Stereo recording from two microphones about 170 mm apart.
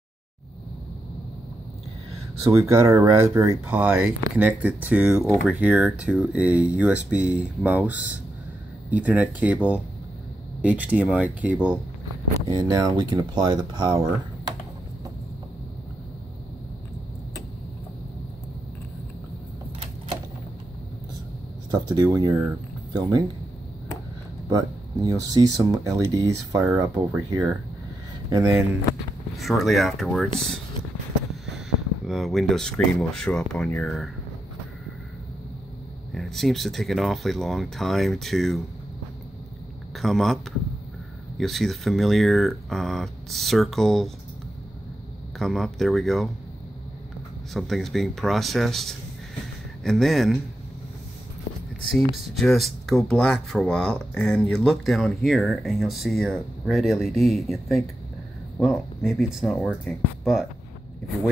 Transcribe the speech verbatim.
So we've got our Raspberry Pi connected to over here to a U S B mouse, Ethernet cable, H D M I cable, and now we can apply the power. It's tough to do when you're filming, but you'll see some L E Ds fire up over here, and then shortly afterwards the Windows screen will show up on your, and it seems to take an awfully long time to come up. You'll see the familiar uh, circle come up. There we go. Something's being processed, and then it seems to just go black for a while, and you look down here and you'll see a red L E D. You think, well, maybe it's not working, but if you wait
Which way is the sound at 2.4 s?
15° right (ahead or behind).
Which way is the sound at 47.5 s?
Centre (ahead or behind).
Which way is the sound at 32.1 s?
Centre (ahead or behind).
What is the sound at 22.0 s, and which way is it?
Speech, 20° right (ahead or behind).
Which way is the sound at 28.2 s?
20° right (ahead or behind).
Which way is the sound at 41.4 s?
Centre (ahead or behind).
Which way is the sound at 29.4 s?
Centre (ahead or behind).